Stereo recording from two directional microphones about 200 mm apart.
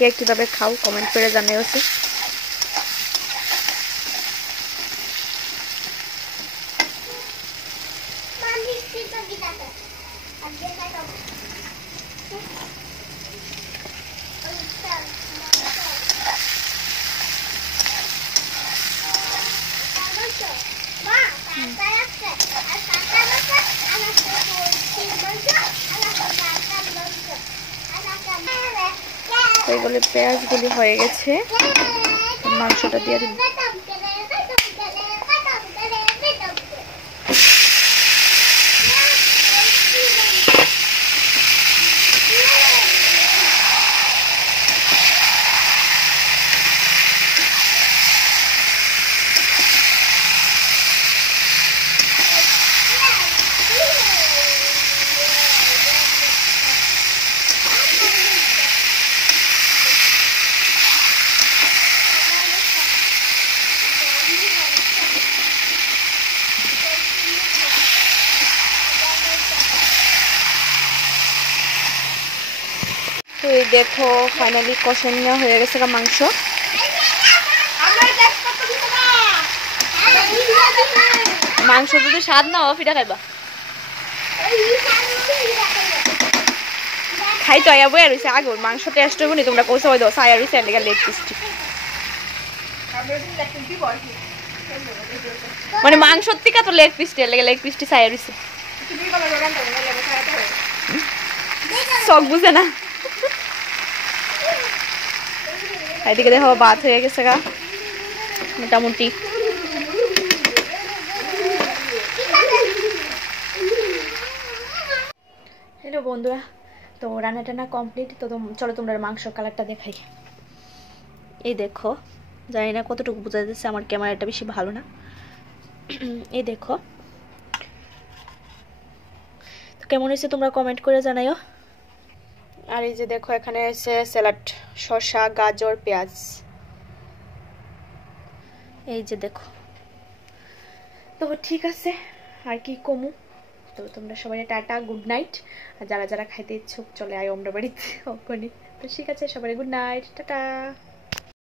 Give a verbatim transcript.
কে কিভাবে খাও কমেন্ট করে জানাইওছে মামি কি তো গিটাতে আজকে খাইতো মা কাটা আছে আর কাটা আছে আলা তো বলছো আলা কাটা বলছো আলা কাটা এইগুলো পেঁয়াজগুলি হয়ে গেছে মাংসটা দিয়ে দিন এই দেখো ফাইনালি কষানো হয়ে গেছে মাংস মাংস যদি স্বাদ না হয় ফিটা খাইবা খাই তো আয়া বই রইছে আগুন মাংস টেস্ট হইব নি তোমরা কইছো হই দাও সায়া রইছে এর লাগা লেগ পিস মানে মাংস থেকে তো লেগ পিস এর লাগা লেগ পিসটি সায়া রইছে সব বুঝে না এদিকে দেখো ভাত হয়ে গেছে গা মোটামুটি হ্যালো বন্ধুরা তো রান্না টান্না কমপ্লিট তো চলো তোমরা মাংস কালারটা দেখাই এই দেখো জানি না কতটুকু বোঝা যাচ্ছে আমার ক্যামেরাটা বেশি ভালো না এই দেখো তো কেমন হয়েছে তোমরা কমেন্ট করে জানাইও আর এই যে দেখো এখানে আছে স্যালাড শসা গাজর পেঁয়াজ এই যে দেখো তো ঠিক আছে আর কি কমু তো তোমরা সবাই টাটা গুড নাইট আর যারা যারা খাইতে ইচ্ছুক চলে আয় আমরা বাড়িতে ওখানে তো ঠিক আছে সবাই গুড নাইট টাটা।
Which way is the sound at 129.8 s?
Centre (ahead or behind).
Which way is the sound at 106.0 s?
15° left (ahead or behind).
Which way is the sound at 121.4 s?
5° left (ahead or behind).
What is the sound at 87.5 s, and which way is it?
Speech, 5° left (ahead or behind).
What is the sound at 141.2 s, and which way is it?
A woman's voice, 15° right (ahead or behind).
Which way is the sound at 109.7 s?
5° right (ahead or behind).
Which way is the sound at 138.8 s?
Centre (ahead or behind).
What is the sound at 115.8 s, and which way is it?
A woman's voice, 15° right (ahead or behind).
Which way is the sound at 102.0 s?
10° left (ahead or behind).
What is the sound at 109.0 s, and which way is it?
Speech, 5° left (ahead or behind).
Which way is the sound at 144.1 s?
15° right (ahead or behind).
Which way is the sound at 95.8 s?
5° right (ahead or behind).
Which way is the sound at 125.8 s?
5° right (ahead or behind).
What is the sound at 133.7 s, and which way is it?
Speech, centre (ahead or behind).